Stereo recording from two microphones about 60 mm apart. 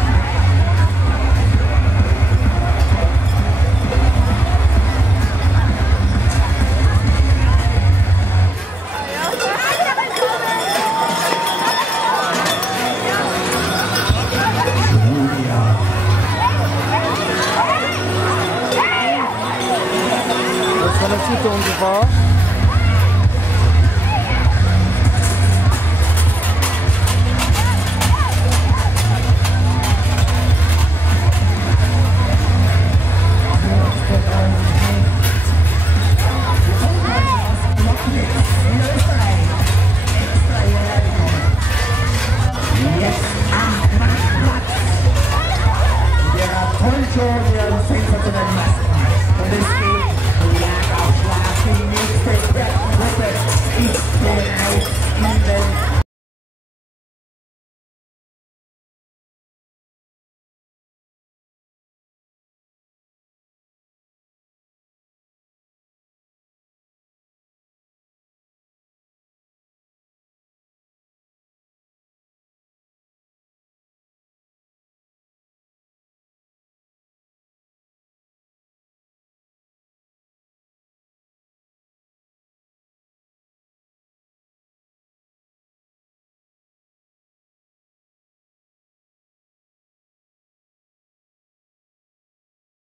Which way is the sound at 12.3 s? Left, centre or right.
Centre.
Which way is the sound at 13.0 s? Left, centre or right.
Left.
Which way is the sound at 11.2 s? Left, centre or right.
Centre.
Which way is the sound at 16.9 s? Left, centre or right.
Left.